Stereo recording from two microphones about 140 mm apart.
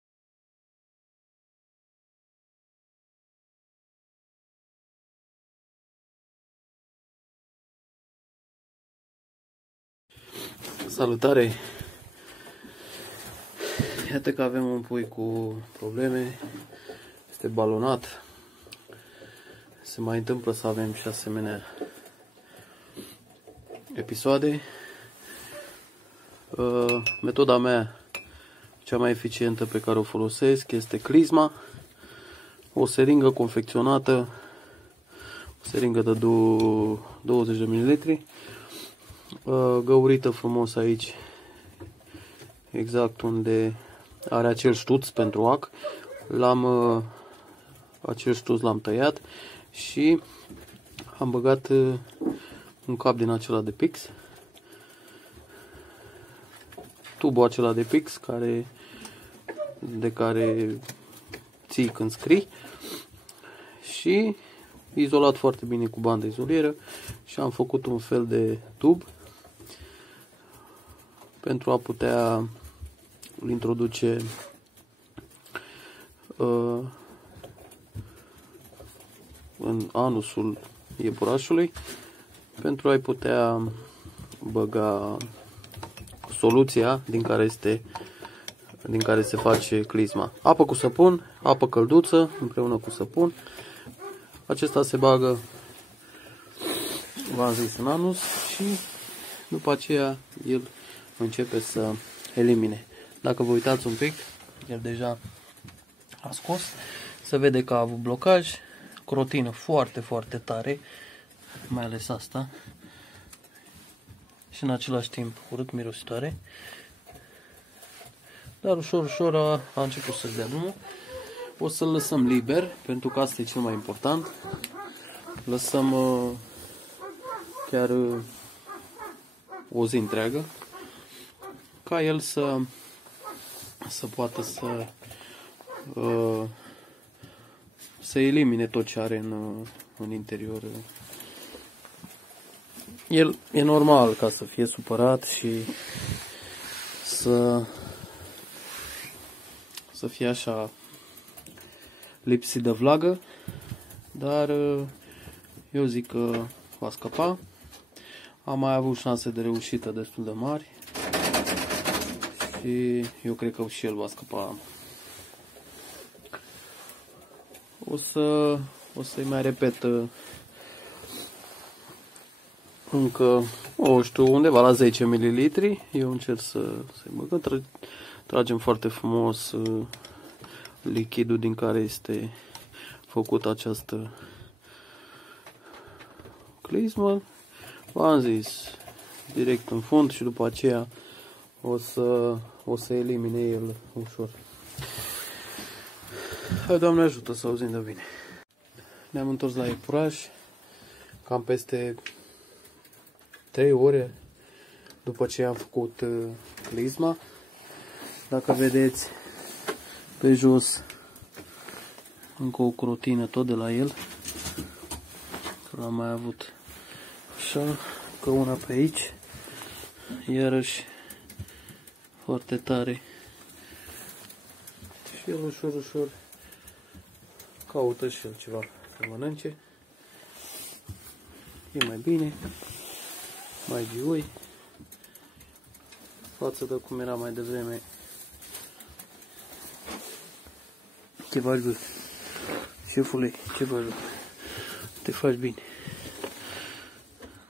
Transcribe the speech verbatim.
Salutare! Iată că avem un pui cu probleme, este balonat. Se mai întâmplă să avem și asemenea episoade. Metoda mea cea mai eficientă pe care o folosesc este clisma, o seringă confecționată, o seringă de douăzeci de mililitri, găurită frumos aici, exact unde are acel ștuț pentru ac. L-am, acel ștuț l-am tăiat și am băgat un cap din acela de pix, tubul acela de pix care, de care ții când scrii, și izolat foarte bine cu bandă izolieră, și am făcut un fel de tub pentru a putea introduce uh, în anusul iepurașului, pentru a-i putea băga soluția din care este din care se face clisma. Apă cu săpun, apă călduță împreună cu săpun. Acesta se bagă, v-am zis, în anus și după aceea el începe să elimine. Dacă vă uitați un pic, el deja a scos, se vede că a avut blocaj, crotină foarte, foarte tare, mai ales asta, și în același timp urât mirositoare, dar ușor, ușor a, a început să-și dea drumul. O să-l lăsăm liber, pentru că asta e cel mai important. Lăsăm uh, chiar uh, o zi întreagă, ca el să, să poată să, uh, să elimine tot ce are în, uh, în interior. El e normal ca să fie supărat și să, să fie așa lipsit de vlagă, dar eu zic că va scăpa. Am mai avut șanse de reușită destul de mari și eu cred că și el va scăpa. O să o să-i mai repet încă, o știu, undeva la zece mililitri. Eu încerc să, să-i băgăm, tragem foarte frumos lichidul din care este făcută această clismă. V-am zis, direct în fund și după aceea o să, o să elimine el ușor. Hai, Doamne ajută să auzim de bine. Ne-am întors la iepuraș cam peste trei ore după ce am făcut clisma. Dacă vedeți pe jos, încă o crotină tot de la el, că l-am mai avut așa, că una pe aici, iarăși foarte tare, și el ușor, ușor caută și el ceva să mănânce. E mai bine, mai vioi față de cum era mai devreme. Ce faci, bă? Șefule, ce faci, bă? Te faci bine.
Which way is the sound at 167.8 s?
10° left (ahead or behind).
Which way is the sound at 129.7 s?
Centre (ahead or behind).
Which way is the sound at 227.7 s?
15° left (ahead or behind).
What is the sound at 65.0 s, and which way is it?
Speech, centre (ahead or behind).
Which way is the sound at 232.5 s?
55° left (ahead or behind).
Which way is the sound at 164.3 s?
15° left (ahead or behind).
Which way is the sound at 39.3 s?
Centre (ahead or behind).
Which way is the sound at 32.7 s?
Centre (ahead or behind).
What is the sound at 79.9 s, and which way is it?
Speech, centre (ahead or behind).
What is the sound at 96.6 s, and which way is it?
Wheeze, 15° left (ahead or behind).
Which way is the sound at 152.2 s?
15° left (ahead or behind).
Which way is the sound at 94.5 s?
5° right (ahead or behind).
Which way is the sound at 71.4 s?
Centre (ahead or behind).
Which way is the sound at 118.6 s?
5° left (ahead or behind).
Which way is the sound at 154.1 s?
5° left (ahead or behind).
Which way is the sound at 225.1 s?
10° left (ahead or behind).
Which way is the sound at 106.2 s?
Centre (ahead or behind).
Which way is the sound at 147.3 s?
30° left (ahead or behind).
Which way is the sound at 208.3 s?
15° left (ahead or behind).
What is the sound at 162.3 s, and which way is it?
Speech, 10° right (ahead or behind).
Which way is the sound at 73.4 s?
Centre (ahead or behind).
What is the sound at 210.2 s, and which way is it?
Speech, 35° left (ahead or behind).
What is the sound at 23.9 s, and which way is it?
Speech, centre (ahead or behind).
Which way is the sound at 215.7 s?
10° left (ahead or behind).